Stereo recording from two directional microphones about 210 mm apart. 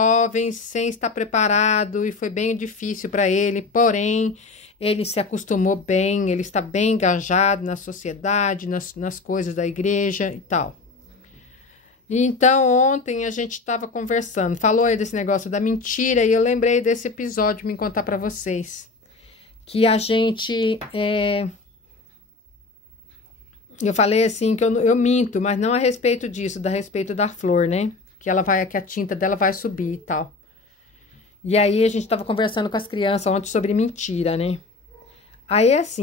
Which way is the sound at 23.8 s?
35° left (ahead or behind).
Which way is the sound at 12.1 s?
35° left (ahead or behind).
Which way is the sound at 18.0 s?
40° left (ahead or behind).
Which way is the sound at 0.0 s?
35° left (ahead or behind).